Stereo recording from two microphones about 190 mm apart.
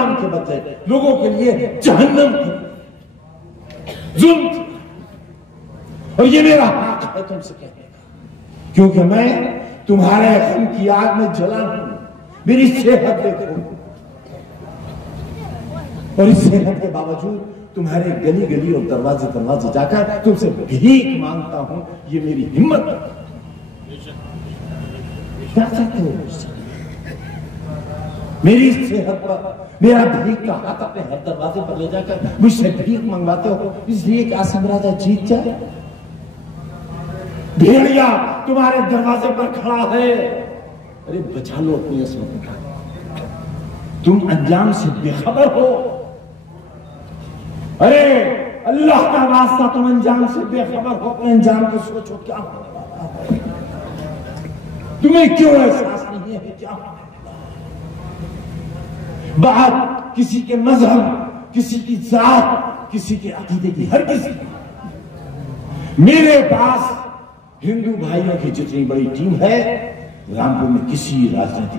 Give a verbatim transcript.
के बदले लोगों के लिए जहन्नम थे, जुल्म थे। और ये मेरा हक है तुमसे कहने का, क्योंकि मैं तुम्हारे गम की आग में जला हूं। मेरी सेहत देखो, और इस सेहत के बावजूद तुम्हारे गली गली और दरवाजे दरवाजे जाकर तुमसे भीख मांगता हूं। ये मेरी हिम्मत है। क्या चाहते हो मुझसे? मेरी सेहत पर मेरा भीख का हाथ अपने हर दरवाजे पर ले जाकर मुझसे भीख मंगवाते हो, इसलिए कि आसम राजा जीत जाए? भेड़िया तुम्हारे दरवाजे पर खड़ा है, अरे बचा लो अपनी असमत का। तुम अंजाम से बेखबर हो। अरे अल्लाह का वास्ता, तुम अंजाम से बेखबर हो। अपने अंजाम को सोचो, क्या होने वाला है? तुम्हें क्यों एहसास नहीं है क्या होने वाला? बात किसी के मजहब, किसी की जात, किसी के अकीदे की, हर किसी की। मेरे पास हिंदू भाइयों की जितनी बड़ी टीम है, रामपुर में किसी राजनीतिक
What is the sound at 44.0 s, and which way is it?
A man's voice, 35° left (ahead or behind).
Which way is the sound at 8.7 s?
35° left (ahead or behind).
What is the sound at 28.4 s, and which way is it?
A man's voice, 35° left (ahead or behind).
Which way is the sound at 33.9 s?
35° left (ahead or behind).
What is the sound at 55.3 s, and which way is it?
A man's voice, 35° left (ahead or behind).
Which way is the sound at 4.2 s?
35° left (ahead or behind).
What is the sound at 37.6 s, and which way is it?
A man's voice, 35° left (ahead or behind).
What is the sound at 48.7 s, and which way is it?
A man's voice, 35° left (ahead or behind).